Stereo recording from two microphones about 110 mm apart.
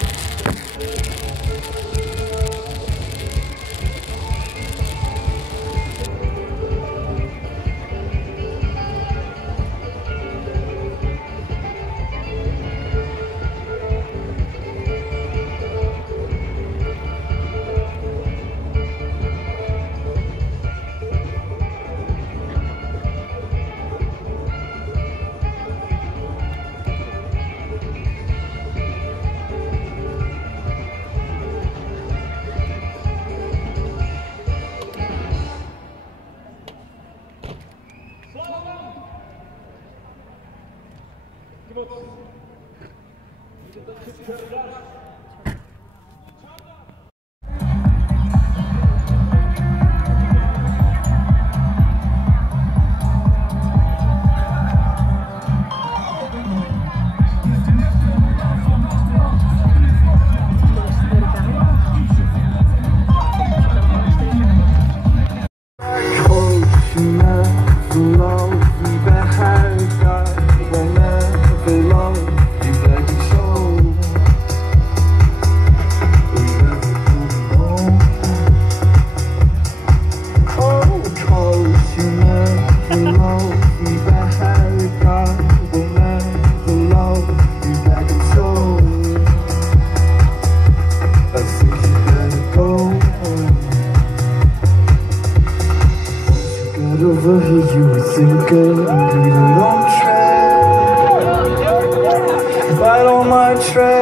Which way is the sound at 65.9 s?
20° left (ahead or behind).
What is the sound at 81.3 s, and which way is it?
Music, 5° right (ahead or behind).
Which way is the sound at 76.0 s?
5° left (ahead or behind).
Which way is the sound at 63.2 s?
5° left (ahead or behind).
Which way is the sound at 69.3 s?
5° left (ahead or behind).